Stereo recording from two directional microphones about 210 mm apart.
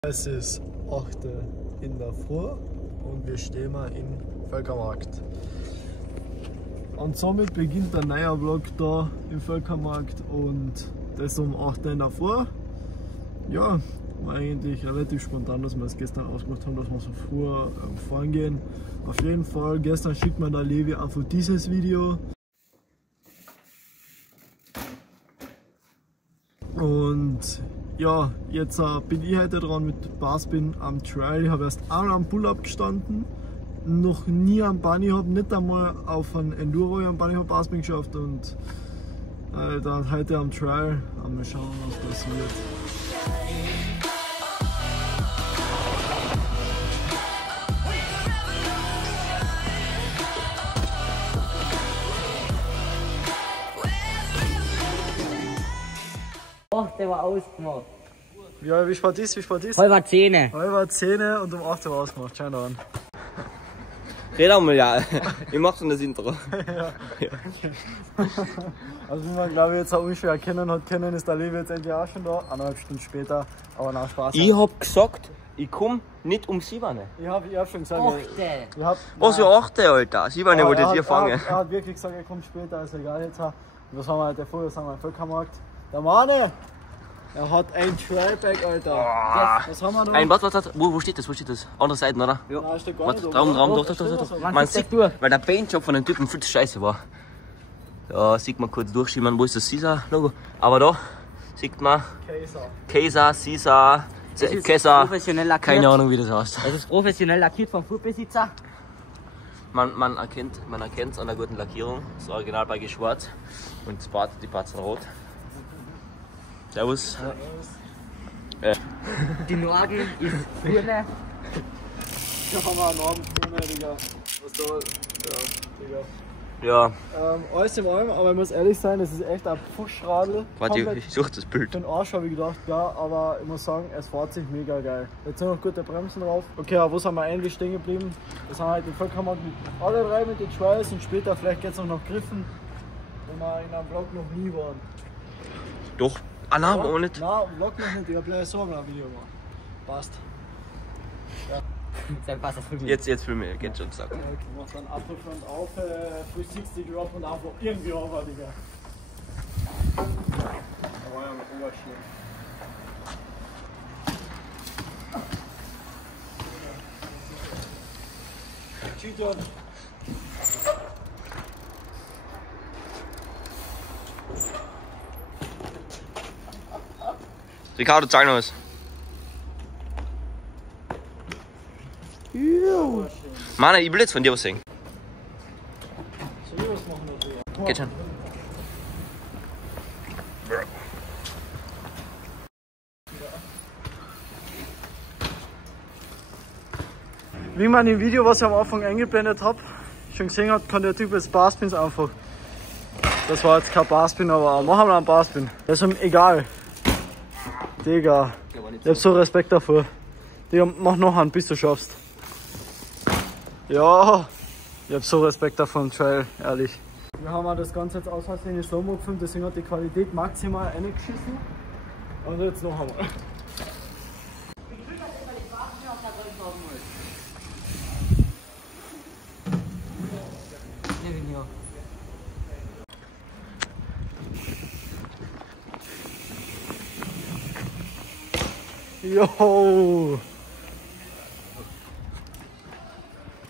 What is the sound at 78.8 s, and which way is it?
Speech, 20° left (ahead or behind).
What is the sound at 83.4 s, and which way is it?
Speech, 15° left (ahead or behind).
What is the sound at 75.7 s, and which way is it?
Speech, 5° left (ahead or behind).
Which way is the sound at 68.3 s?
15° left (ahead or behind).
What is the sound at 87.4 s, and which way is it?
Speech, 35° left (ahead or behind).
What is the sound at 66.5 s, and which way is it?
Speech, 5° left (ahead or behind).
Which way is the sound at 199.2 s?
10° left (ahead or behind).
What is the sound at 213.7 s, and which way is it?
Speech, centre (ahead or behind).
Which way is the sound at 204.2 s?
Centre (ahead or behind).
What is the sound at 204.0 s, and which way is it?
Speech, 15° left (ahead or behind).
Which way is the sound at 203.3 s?
5° left (ahead or behind).